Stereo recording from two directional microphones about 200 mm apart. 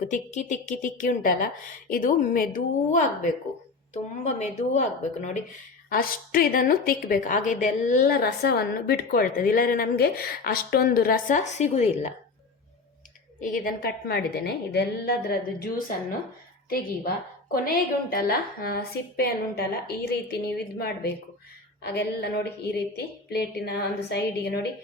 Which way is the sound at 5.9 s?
45° left (ahead or behind).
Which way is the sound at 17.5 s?
45° left (ahead or behind).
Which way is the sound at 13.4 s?
50° left (ahead or behind).